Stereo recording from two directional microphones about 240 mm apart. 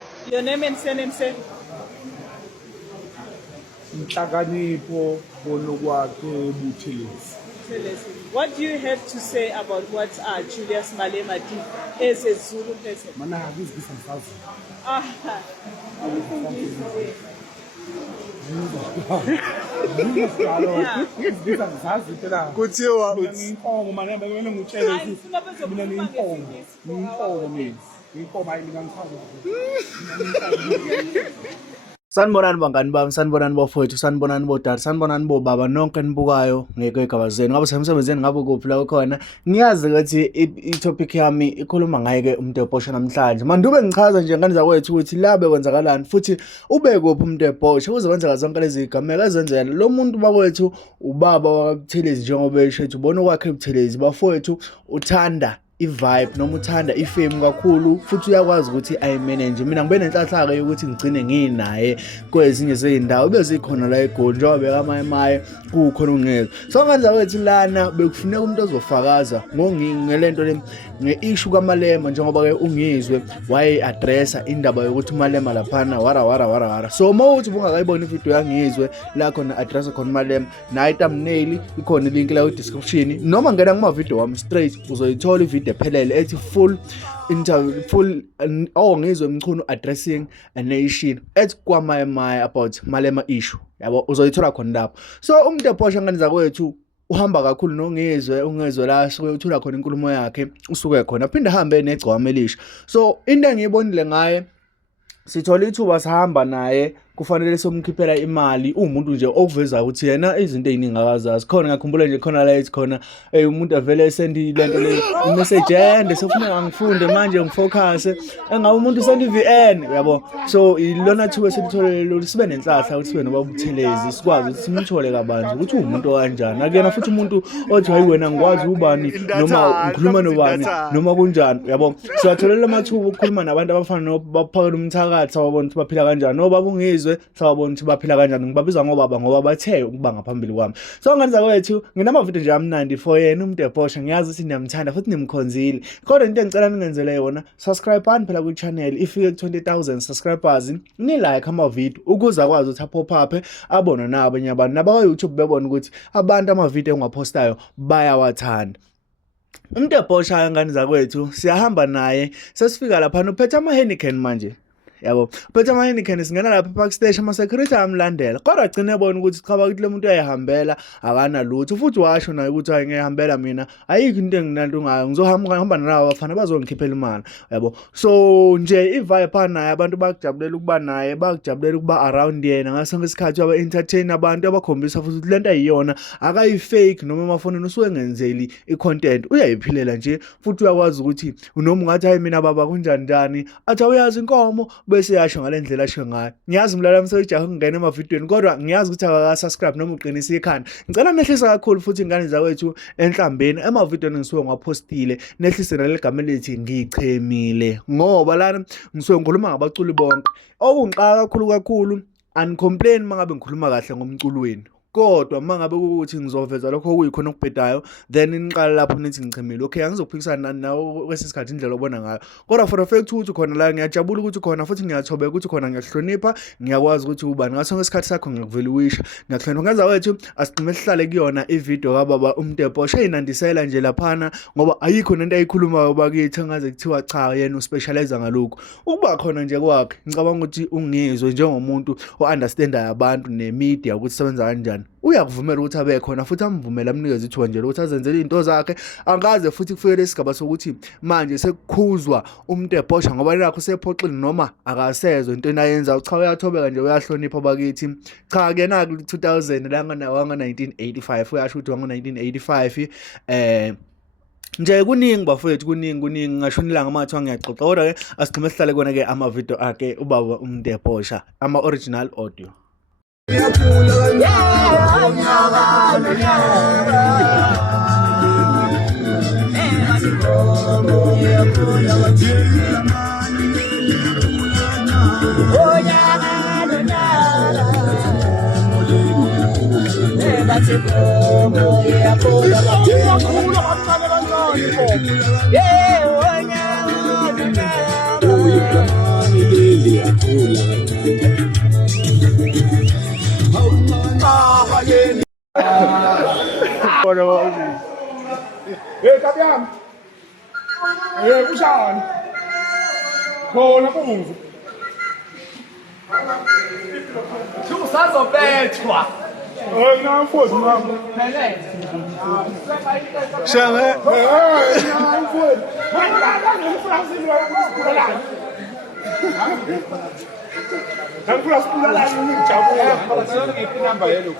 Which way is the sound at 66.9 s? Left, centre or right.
Left.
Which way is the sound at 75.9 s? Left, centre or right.
Left.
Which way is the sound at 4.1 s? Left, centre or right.
Centre.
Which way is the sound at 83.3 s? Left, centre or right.
Centre.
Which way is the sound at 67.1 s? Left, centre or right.
Left.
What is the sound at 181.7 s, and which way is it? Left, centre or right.
A man's voice, left.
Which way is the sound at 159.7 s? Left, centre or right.
Left.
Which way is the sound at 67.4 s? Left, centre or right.
Left.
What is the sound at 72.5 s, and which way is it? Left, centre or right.
Speech, left.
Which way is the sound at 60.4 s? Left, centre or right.
Left.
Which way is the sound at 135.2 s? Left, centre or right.
Left.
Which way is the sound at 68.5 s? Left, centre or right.
Left.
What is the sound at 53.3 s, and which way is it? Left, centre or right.
Speech, left.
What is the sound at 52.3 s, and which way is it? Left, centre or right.
Speech, left.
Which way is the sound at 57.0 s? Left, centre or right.
Left.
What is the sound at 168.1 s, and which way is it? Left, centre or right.
A man's voice, left.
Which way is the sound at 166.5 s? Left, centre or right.
Left.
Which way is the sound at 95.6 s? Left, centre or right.
Left.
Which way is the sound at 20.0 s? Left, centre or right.
Centre.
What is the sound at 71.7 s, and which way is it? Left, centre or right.
A man's voice, left.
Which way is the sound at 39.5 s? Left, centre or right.
Centre.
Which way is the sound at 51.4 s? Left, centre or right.
Left.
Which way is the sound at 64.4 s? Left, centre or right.
Left.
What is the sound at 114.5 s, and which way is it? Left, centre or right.
Speech, right.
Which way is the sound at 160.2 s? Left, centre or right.
Left.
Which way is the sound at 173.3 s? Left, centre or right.
Left.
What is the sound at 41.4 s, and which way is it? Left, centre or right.
Speech, left.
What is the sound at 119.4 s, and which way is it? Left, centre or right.
Speech, left.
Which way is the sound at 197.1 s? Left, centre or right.
Left.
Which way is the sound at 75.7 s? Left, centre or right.
Left.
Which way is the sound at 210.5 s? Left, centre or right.
Left.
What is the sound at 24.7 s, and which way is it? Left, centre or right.
Speech, centre.